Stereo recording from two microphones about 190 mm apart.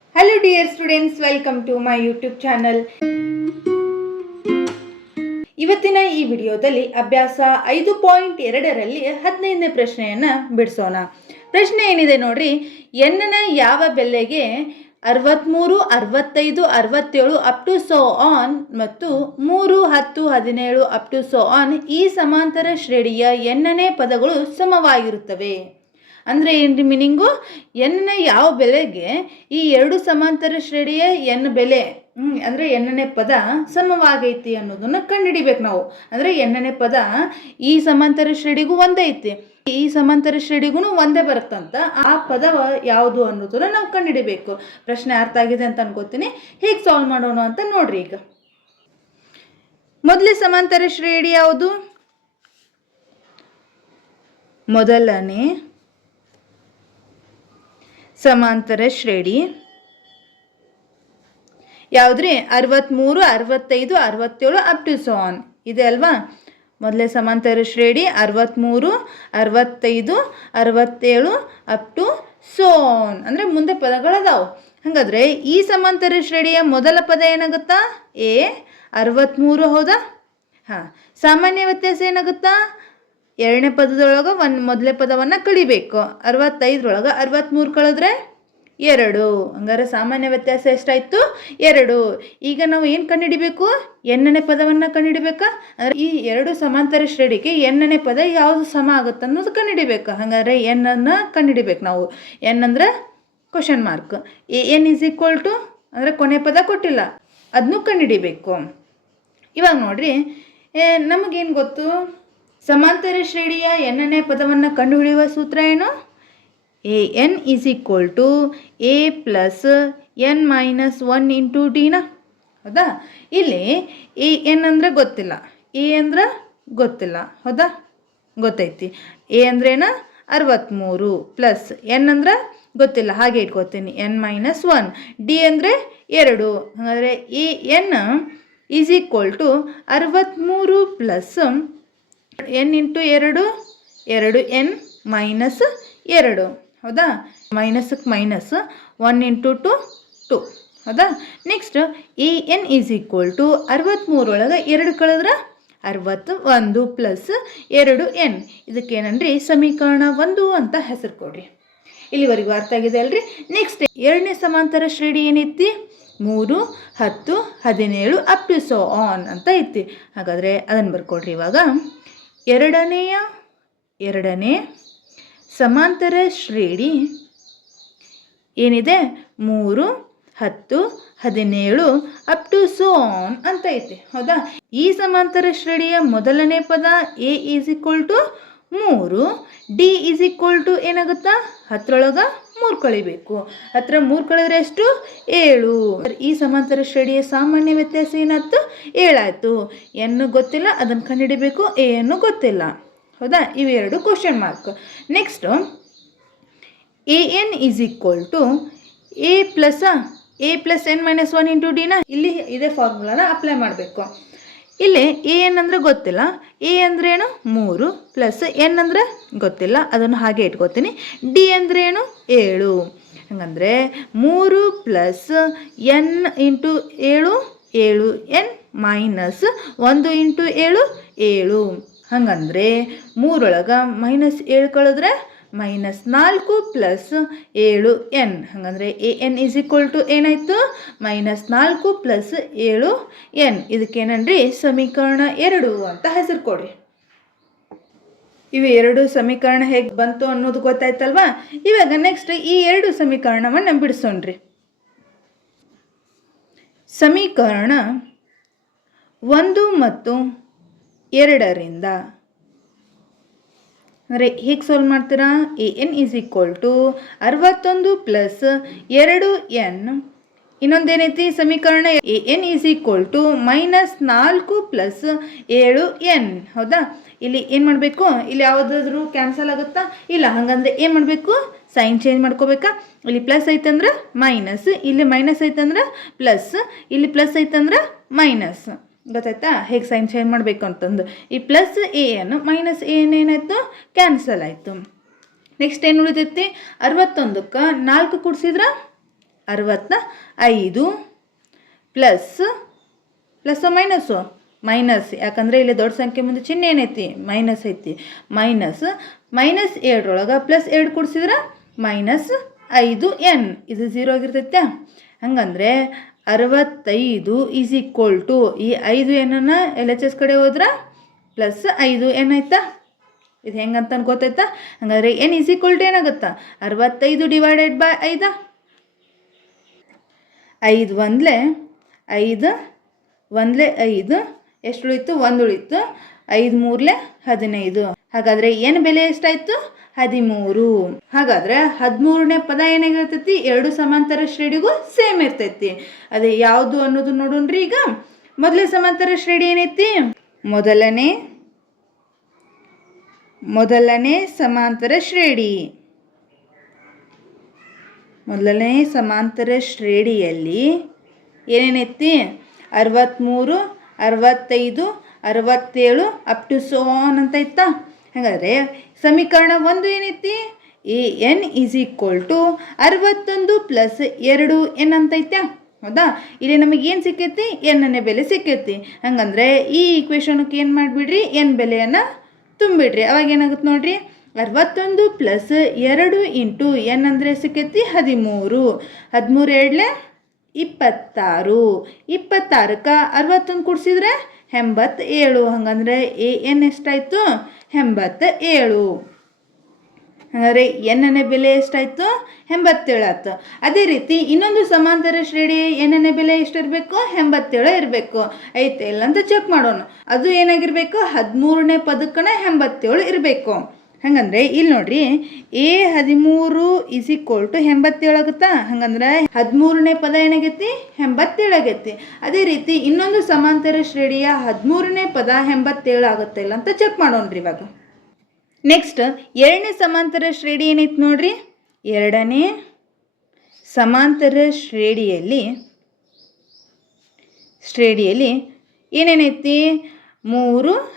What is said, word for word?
Hello dear students, welcome to my YouTube channel. ಇವತ್ತಿನ ಈ ವಿಡಿಯೋದಲ್ಲಿ ಅಭ್ಯಾಸ ಐದು ಪಾಯಿಂಟ್ ಎರಡರಲ್ಲಿ ಹದಿನೈದನೇ ಪ್ರಶ್ನೆಯನ್ನು ಬಿಡಿಸೋಣ. ಪ್ರಶ್ನೆ ಏನಿದೆ ನೋಡ್ರಿ, ಎನ್ನ ಯಾವ ಬೆಲೆಗೆ ಅರವತ್ತ್ಮೂರು ಅರವತ್ತೈದು ಅರವತ್ತೇಳು ಅಪ್ ಟು ಸೋ ಆನ್ ಮತ್ತು ಮೂರು ಹತ್ತು ಹದಿನೇಳು ಅಪ್ ಟು ಸೋ ಆನ್ ಈ ಸಮಾಂತರ ಶ್ರೇಣಿಯ ಎನ್ನನೇ ಪದಗಳು ಸಮವಾಗಿರುತ್ತವೆ. ಅಂದರೆ ಏನು ಮೀನಿಂಗು? ಎನ್ನ ಯಾವ ಬೆಲೆಗೆ ಈ ಎರಡು ಸಮಾಂತರ ಶ್ರೇಣಿಯ ಎನ್ ಬೆಲೆ ಅಂದರೆ ಎನ್ನನೇ ಪದ ಸಮವಾಗೈತಿ ಅನ್ನೋದನ್ನು ಕಂಡುಹಿಡಿಬೇಕು ನಾವು. ಅಂದರೆ ಎನ್ನನೇ ಪದ ಈ ಸಮಾಂತರ ಶ್ರೇಣಿಗೂ ಒಂದೇ ಐತಿ, ಈ ಸಮಾಂತರ ಶ್ರೇಣಿಗೂ ಒಂದೇ ಬರುತ್ತಂತ ಆ ಪದ ಯಾವುದು ಅನ್ನೋದನ್ನು ನಾವು ಕಂಡುಹಿಡಿಬೇಕು. ಪ್ರಶ್ನೆ ಅರ್ಥ ಆಗಿದೆ ಅಂತ ಅನ್ಕೋತೀನಿ. ಹೇಗೆ ಸಾಲ್ವ್ ಮಾಡೋಣ ಅಂತ ನೋಡ್ರಿ. ಈಗ ಮೊದಲೇ ಸಮಾಂತರ ಶ್ರೇಣಿ ಯಾವುದು? ಮೊದಲನೇ ಸಮಾಂತರ ಶ್ರೇಣಿ ಯಾವುದ್ರಿ? ಅರವತ್ತ್ಮೂರು ಅರವತ್ತೈದು ಅರವತ್ತೇಳು ಅಪ್ ಟು ಸೋ ಆನ್ ಇದೆ ಅಲ್ವಾ? ಮೊದಲೇ ಸಮಾಂತರ ಶ್ರೇಣಿ ಅರವತ್ತ್ಮೂರು ಅರವತ್ತೈದು ಅರವತ್ತೇಳು ಅಪ್ ಟು ಸೋ ಆನ್ ಅಂದರೆ ಮುಂದೆ ಪದಗಳದಾವು. ಹಾಗಾದರೆ ಈ ಸಮಾಂತರ ಶ್ರೇಣಿಯ ಮೊದಲ ಪದ ಏನಾಗುತ್ತಾ? ಎ ಅರವತ್ತ್ಮೂರು ಹೌದಾ? ಹಾಂ, ಸಾಮಾನ್ಯ ವ್ಯತ್ಯಾಸ ಏನಾಗುತ್ತಾ? ಎರಡನೇ ಪದದೊಳಗೆ ಒಂದು ಮೊದಲೇ ಪದವನ್ನು ಕಳಿಬೇಕು. ಅರವತ್ತೈದರೊಳಗೆ ಅರವತ್ತ್ಮೂರು ಕಳೆದ್ರೆ ಎರಡು, ಹಂಗಾರೆ ಸಾಮಾನ್ಯ ವ್ಯತ್ಯಾಸ ಎಷ್ಟಾಯಿತು? ಎರಡು. ಈಗ ನಾವು ಏನು ಕಂಡುಹಿಡಿಬೇಕು? ಎನ್ನನೇ ಪದವನ್ನು ಕಂಡುಹಿಡಿಬೇಕಾ? ಅಂದರೆ ಈ ಎರಡು ಸಮಾಂತರ ಶ್ರೇಣಿಗೆ ಎನ್ನನೇ ಪದ ಯಾವುದು ಸಮ ಆಗುತ್ತೆ ಅನ್ನೋದು ಕಂಡುಹಿಡಿಬೇಕು. ಹಾಗಾದರೆ ಎನ್ನನ್ನು ಕಂಡುಹಿಡಿಬೇಕು ನಾವು. ಎನ್ ಅಂದ್ರೆ question mark, A N is equal to ಅಂದರೆ ಕೊನೆ ಪದ ಕೊಟ್ಟಿಲ್ಲ, ಅದನ್ನು ಕಂಡುಹಿಡಿಬೇಕು. ಇವಾಗ ನೋಡ್ರಿ, ನಮಗೇನು ಗೊತ್ತು? ಸಮಾಂತರ ಶ್ರೇಣಿಯ ಎನ್ನನೇ ಪದವನ್ನು ಕಂಡುಹಿಡಿಯುವ ಸೂತ್ರ ಏನು? A N is equal to A plus N minus one into ಡಿನ, ಹೌದಾ? ಇಲ್ಲಿ ಎ ಎನ್ ಅಂದರೆ ಗೊತ್ತಿಲ್ಲ, ಎ ಅಂದ್ರೆ ಗೊತ್ತಿಲ್ಲ, ಹೌದಾ? ಗೊತ್ತೈತಿ. ಎ ಅಂದ್ರೇನ? ಅರವತ್ತ್ಮೂರು ಪ್ಲಸ್ ಎನ್ ಅಂದ್ರೆ ಗೊತ್ತಿಲ್ಲ, ಹಾಗೆ ಇಟ್ಕೋತೀನಿ, ಎನ್ ಮೈನಸ್ ಒನ್. ಡಿ ಅಂದರೆ ಎರಡು. ಹಾಗಾದರೆ A N is equal to ಅರವತ್ತ್ಮೂರು ಪ್ಲಸ್ ಎನ್ ಇಂಟು ಎರಡು, ಎರಡು ಎನ್ ಮೈನಸ್ ಎರಡು, ಹೌದಾ? ಮೈನಸ್ಗೆ minus one into two to, ಹೌದಾ? Next A N is equal to ಅರವತ್ತ್ಮೂರೊಳಗೆ ಎರಡು ಕಳೆದ್ರೆ ಅರವತ್ತು ಒಂದು ಪ್ಲಸ್ ಎರಡು ಎನ್. ಇದಕ್ಕೇನನ್ರಿ ಸಮೀಕರಣ ಒಂದು ಅಂತ ಹೆಸರು ಕೊಡ್ರಿ. ಇಲ್ಲಿವರೆಗೂ ಅರ್ಥ ಆಗಿದೆ ಅಲ್ರಿ? ನೆಕ್ಸ್ಟ್ ಎರಡನೇ ಸಮಾಂತರ ಶ್ರೇಣಿ ಏನೈತಿ? ಮೂರು ಹತ್ತು ಹದಿನೇಳು ಅಪ್ ಟು ಸೋ ಆನ್ ಅಂತ ಐತಿ. ಹಾಗಾದರೆ ಅದನ್ನು ಬರ್ಕೊಡ್ರಿ. ಇವಾಗ ಎರಡನೆಯ ಎರಡನೇ ಸಮಾಂತರ ಶ್ರೇಣಿ ಏನಿದೆ? ಮೂರು ಹತ್ತು ಹದಿನೇಳು ಅಪ್ ಟು ಸೋ ಆನ್ ಅಂತ ಐತಿ, ಹೌದಾ? ಈ ಸಮಾಂತರ ಶ್ರೇಣಿಯ ಮೊದಲನೇ ಪದ ಎ ಈಸ್ ಈಕ್ವಲ್ ಟು ಮೂರು, ಡಿ ಈಸ್ ಈಕ್ವಲ್ ಟು ಏನಾಗುತ್ತಾ? ಹತ್ತರೊಳಗೆ ಮೂರು ಕಳಿಬೇಕು. ಹತ್ರ ಮೂರು ಕಳೆದ್ರೆ ಎಷ್ಟು? ಏಳು. ಈ ಸಮಾಂತರ ಶ್ರೇಣಿಯ ಸಾಮಾನ್ಯ ವ್ಯತ್ಯಾಸ ಏನಾಯ್ತು? ಏಳಾಯಿತು. ಎನ್ನು ಗೊತ್ತಿಲ್ಲ, ಅದನ್ನು ಕಂಡುಹಿಡಿಬೇಕು. ಎ ಅನ್ನು ಗೊತ್ತಿಲ್ಲ, ಹೌದಾ? ಇವೆರಡು question mark. Next A N is equal to A plus A plus N minus one into ಡಿನ. ಇಲ್ಲಿ ಇದೇ ಫಾರ್ಮುಲಾನ ಅಪ್ಲೈ ಮಾಡಬೇಕು. ಇಲ್ಲಿ ಎ ಎನ್ ಅಂದರೆ ಗೊತ್ತಿಲ್ಲ, ಎ ಅಂದ್ರೇನು? ಮೂರು ಪ್ಲಸ್ ಎನ್ ಅಂದರೆ ಗೊತ್ತಿಲ್ಲ, ಅದನ್ನು ಹಾಗೆ ಇಟ್ಕೋತೀನಿ. ಡಿ ಅಂದ್ರೇನು? ಏಳು. ಹಾಗಂದರೆ ಮೂರು ಪ್ಲಸ್ ಎನ್ ಇಂಟು ಏಳು ಏಳು ಎನ್ ಮೈನಸ್ ಒಂದು ಇಂಟು ಏಳು ಏಳು. ಹಾಗಂದರೆ ಮೂರೊಳಗೆ ಮೈನಸ್ ಏಳು ಕಳೆದ್ರೆ ಮೈನಸ್ ನಾಲ್ಕು ಪ್ಲಸ್ ಏಳು N. ಹಾಗಂದರೆ A N is equal to ಏನಾಯಿತು ಮೈನಸ್ ನಾಲ್ಕು ಪ್ಲಸ್ ಏಳು ಎನ್. ಇದಕ್ಕೇನನ್ರಿ ಸಮೀಕರಣ ಎರಡು ಅಂತ ಹೆಸರು ಕೊಡ್ರಿ. ಇವು ಎರಡು ಸಮೀಕರಣ ಹೇಗೆ ಬಂತು ಅನ್ನೋದು ಗೊತ್ತಾಯ್ತಲ್ವಾ. ಇವಾಗ ನೆಕ್ಸ್ಟ್ ಈ ಎರಡು ಸಮೀಕರಣವನ್ನು ಬಿಡಿಸೋಣ್ರಿ. ಸಮೀಕರಣ ಒಂದು ಮತ್ತು ಎರಡರಿಂದ ಅಂದರೆ ಹೇಗೆ ಸಾಲ್ವ್ ಮಾಡ್ತೀರಾ? A N is equal to ಅರವತ್ತೊಂದು ಪ್ಲಸ್ ಎರಡು ಎನ್. ಇನ್ನೊಂದೇನೈತಿ ಸಮೀಕರಣ A N is equal to minus ನಾಲ್ಕು ಪ್ಲಸ್ ಏಳು ಎನ್. ಹೌದಾ? ಇಲ್ಲಿ ಏನು ಮಾಡಬೇಕು? ಇಲ್ಲಿ ಯಾವುದಾದ್ರೂ ಕ್ಯಾನ್ಸಲ್ ಆಗುತ್ತಾ? ಇಲ್ಲ. ಹಾಗಂದ್ರೆ ಏನು ಮಾಡಬೇಕು? Sign change ಮಾಡ್ಕೋಬೇಕಾ? ಇಲ್ಲಿ ಪ್ಲಸ್ ಐತಂದ್ರೆ ಮೈನಸ್, ಇಲ್ಲಿ ಮೈನಸ್ ಐತಂದ್ರೆ ಪ್ಲಸ್, ಇಲ್ಲಿ ಪ್ಲಸ್ ಐತಂದ್ರೆ ಮೈನಸ್. ಗೊತ್ತಾಯ್ತಾ ಹೇಗೆ ಸೈನ್ ಚೇಂಜ್ ಮಾಡಬೇಕು ಅಂತಂದು? ಈ plus A N minus A N ಏನಾಯಿತು? ಕ್ಯಾನ್ಸಲ್ ಆಯಿತು. ನೆಕ್ಸ್ಟ್ ಏನು ಉಳಿದೈತಿ? ಅರವತ್ತೊಂದಕ್ಕೆ ನಾಲ್ಕು ಕೂಡಿಸಿದ್ರೆ ಅರವತ್ತ ಐದು ಪ್ಲಸ್ ಪ್ಲಸ್ಸು ಮೈನಸ್ಸು ಮೈನಸ್, ಯಾಕಂದರೆ ಇಲ್ಲಿ ದೊಡ್ಡ ಸಂಖ್ಯೆ ಮುಂದೆ ಚಿಹ್ನೆ ಏನೈತಿ? ಮೈನಸ್ ಐತಿ. ಮೈನಸ್ ಮೈನಸ್ ಎರಡರೊಳಗೆ ಪ್ಲಸ್ ಎರಡು ಕೂಡಿಸಿದ್ರೆ ಮೈನಸ್ ಐದು ಎನ್. ಇದು ಝೀರೋ ಆಗಿರ್ತೈತೆ. ಹಂಗಂದರೆ ಅರವತ್ತೈದು ಈಸ್ ಈಕ್ವಲ್ ಟು ಈ ಐದು ಏನನ್ನು ಎಲ್ ಎಚ್ ಎಸ್ ಕಡೆ ಹೋದ್ರೆ ಪ್ಲಸ್ ಐದು ಎನ್ ಆಯ್ತಾ? ಇದು ಹೆಂಗಂತ ಗೊತ್ತಾಯ್ತಾ? ಹಾಗಾದರೆ ಎನ್ ಈಸ್ ಈಕ್ವಲ್ ಟು ಏನಾಗುತ್ತಾ? ಅರವತ್ತೈದು ಡಿವೈಡೆಡ್ ಬೈ ಐದು. ಐದು ಒಂದಲೇ ಐದು, ಒಂದಲೇ ಐದು, ಎಷ್ಟು ಉಳಿತು? ಒಂದು ಉಳಿತು. ಐದು ಮೂರಲೇ ಹದಿನೈದು. ಹಾಗಾದರೆ ಎನ್ ಬೆಲೆ ಎಷ್ಟಾಯಿತು? ಹದಿಮೂರು. ಹಾಗಾದರೆ ಹದಿಮೂರನೇ ಪದ ಏನಾಗಿರ್ತೈತಿ? ಎರಡು ಸಮಾಂತರ ಶ್ರೇಣಿಗೂ ಸೇಮ್ ಇರ್ತೈತಿ. ಅದೇ ಯಾವುದು ಅನ್ನೋದು ನೋಡೋಣ್ರಿ. ಈಗ ಮೊದಲೇ ಸಮಾಂತರ ಶ್ರೇಣಿ ಏನೈತಿ? ಮೊದಲನೇ ಮೊದಲನೇ ಸಮಾಂತರ ಶ್ರೇಣಿ. ಮೊದಲನೇ ಸಮಾಂತರ ಶ್ರೇಣಿಯಲ್ಲಿ ಏನೇನೈತಿ? ಅರವತ್ತ್ಮೂರು, ಅರವತ್ತೈದು, ಅರವತ್ತೇಳು ಅಪ್ ಟು ಸೋನ್ ಅಂತ ಇತ್ತಾ? ಹಾಗಾದರೆ ಸಮೀಕರಣ ಒಂದು ಏನೈತಿ? A N is equal to ಅರವತ್ತೊಂದು ಪ್ಲಸ್ ಎರಡು ಎನ್ ಅಂತೈತೆ. ಹೌದಾ? ಇಲ್ಲಿ ನಮಗೆ ಏನು ಸಿಕ್ಕೈತಿ? ಎನ್ನನೇ ಬೆಲೆ ಸಿಕ್ಕೈತಿ. ಹಂಗಂದರೆ ಈ ಈಕ್ವೇಷನ್ಗೆ ಏನು ಮಾಡಿಬಿಡ್ರಿ? ಎನ್ ಬೆಲೆಯನ್ನು ತುಂಬಿಡ್ರಿ. ಅವಾಗ ಏನಾಗುತ್ತೆ ನೋಡಿರಿ, ಅರವತ್ತೊಂದು ಪ್ಲಸ್ ಎರಡು ಇಂಟು ಎನ್ ಅಂದರೆ ಸಿಕ್ಕೈತಿ ಹದಿಮೂರು. ಹದಿಮೂರು ಎರಡಲೇ ಇಪ್ಪತ್ತಾರು. ಇಪ್ಪತ್ತಾರಕ್ಕೆ ಅರವತ್ತೊಂದು ಕೂಡಿಸಿದ್ರೆ ಎಂಬತ್ತೇಳು. ಹಾಗಂದರೆ ಎ ಎನ್ ಎಷ್ಟಾಯಿತು? ಎಂಬತ್ತ ಏಳು. ಹಾಗಾದರೆ ಎನ್ನನೇ ಬೆಲೆ ಎಷ್ಟಾಯಿತು? ಎಂಬತ್ತೇಳು ಆಯ್ತು. ಅದೇ ರೀತಿ ಇನ್ನೊಂದು ಸಮಾಂತರ ಶ್ರೇಣಿ ಎನ್ನನೇ ಬೆಲೆ ಎಷ್ಟಿರಬೇಕು? ಎಂಬತ್ತೇಳು ಇರಬೇಕು. ಐತೆ ಇಲ್ಲ ಅಂತ ಚೆಕ್ ಮಾಡೋಣ. ಅದು ಏನಾಗಿರಬೇಕು? ಹದಿಮೂರನೇ ಪದಕ್ಕನ ಎಂಬತ್ತೇಳು ಇರಬೇಕು. ಹಾಗಂದ್ರೆ ಇಲ್ಲಿ ನೋಡ್ರಿ, ಎ ಹದಿಮೂರು ಇಸ್ ಈಕ್ವಲ್ ಟು ಎಂಬತ್ತೇಳು ಆಗುತ್ತಾ? ಹಾಗಂದ್ರೆ ಹದಿಮೂರನೇ ಪದ ಏನಾಗೈತಿ? ಎಂಬತ್ತೇಳು ಆಗೈತಿ. ಅದೇ ರೀತಿ ಇನ್ನೊಂದು ಸಮಾಂತರ ಶ್ರೇಣಿಯ ಹದಿಮೂರನೇ ಪದ ಎಂಬತ್ತೇಳು ಆಗುತ್ತೆ ಇಲ್ಲ ಅಂತ ಚೆಕ್ ಮಾಡೋಣ್ರಿ ಇವಾಗ. ನೆಕ್ಸ್ಟ್ ಎರಡನೇ ಸಮಾಂತರ ಶ್ರೇಣಿ ಏನೈತಿ ನೋಡ್ರಿ. ಎರಡನೇ ಸಮಾಂತರ ಶ್ರೇಣಿಯಲ್ಲಿ ಶ್ರೇಣಿಯಲ್ಲಿ ಏನೇನೈತಿ? ಮೂರು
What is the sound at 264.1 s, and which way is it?
A woman's voice, 45° left (ahead or behind).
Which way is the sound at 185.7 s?
55° left (ahead or behind).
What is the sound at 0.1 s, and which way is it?
A woman's voice, 35° left (ahead or behind).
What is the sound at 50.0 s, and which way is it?
A woman's voice, 50° left (ahead or behind).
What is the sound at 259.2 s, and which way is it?
A woman's voice, 45° left (ahead or behind).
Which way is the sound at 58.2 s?
50° left (ahead or behind).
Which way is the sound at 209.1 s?
50° left (ahead or behind).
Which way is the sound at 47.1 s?
55° left (ahead or behind).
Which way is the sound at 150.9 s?
55° left (ahead or behind).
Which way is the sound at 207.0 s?
50° left (ahead or behind).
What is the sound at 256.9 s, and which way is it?
A woman's voice, 45° left (ahead or behind).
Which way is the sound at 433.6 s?
40° left (ahead or behind).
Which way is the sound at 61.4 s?
45° left (ahead or behind).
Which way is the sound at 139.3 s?
50° left (ahead or behind).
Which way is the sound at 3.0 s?
Centre (ahead or behind).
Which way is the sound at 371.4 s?
40° left (ahead or behind).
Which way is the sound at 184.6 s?
50° left (ahead or behind).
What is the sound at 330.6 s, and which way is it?
A woman's voice, 40° left (ahead or behind).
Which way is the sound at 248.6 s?
40° left (ahead or behind).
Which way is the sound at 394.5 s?
40° left (ahead or behind).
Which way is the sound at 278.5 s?
40° left (ahead or behind).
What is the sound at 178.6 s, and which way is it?
Speech, 55° left (ahead or behind).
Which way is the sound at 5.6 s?
35° left (ahead or behind).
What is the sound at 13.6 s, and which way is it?
A woman's voice, 40° left (ahead or behind).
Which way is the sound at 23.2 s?
40° left (ahead or behind).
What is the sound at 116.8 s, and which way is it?
A woman's voice, 55° left (ahead or behind).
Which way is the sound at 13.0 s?
65° left (ahead or behind).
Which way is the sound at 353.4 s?
45° left (ahead or behind).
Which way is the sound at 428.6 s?
35° left (ahead or behind).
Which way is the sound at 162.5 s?
40° left (ahead or behind).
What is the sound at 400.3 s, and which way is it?
A woman's voice, 40° left (ahead or behind).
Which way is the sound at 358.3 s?
45° left (ahead or behind).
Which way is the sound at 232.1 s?
50° left (ahead or behind).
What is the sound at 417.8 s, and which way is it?
A woman's voice, 40° left (ahead or behind).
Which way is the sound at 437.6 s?
40° left (ahead or behind).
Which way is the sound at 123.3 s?
45° left (ahead or behind).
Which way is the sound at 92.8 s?
45° left (ahead or behind).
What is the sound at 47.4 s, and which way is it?
Speech, 40° left (ahead or behind).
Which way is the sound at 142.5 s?
50° left (ahead or behind).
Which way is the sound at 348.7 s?
45° left (ahead or behind).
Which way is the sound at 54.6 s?
50° left (ahead or behind).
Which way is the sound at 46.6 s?
40° left (ahead or behind).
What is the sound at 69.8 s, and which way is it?
A woman's voice, 50° left (ahead or behind).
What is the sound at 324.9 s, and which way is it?
A woman's voice, 40° left (ahead or behind).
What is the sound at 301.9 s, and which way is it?
Speech, 45° left (ahead or behind).